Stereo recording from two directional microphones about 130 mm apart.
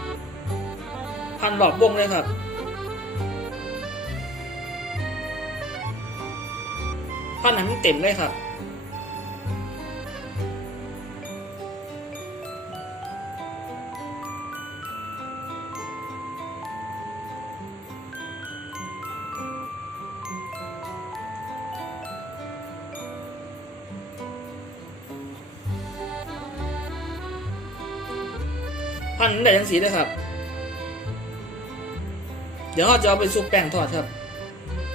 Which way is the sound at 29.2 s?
75° left (ahead or behind).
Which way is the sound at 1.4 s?
75° left (ahead or behind).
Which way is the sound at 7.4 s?
70° left (ahead or behind).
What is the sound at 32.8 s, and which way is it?
Speech, 75° left (ahead or behind).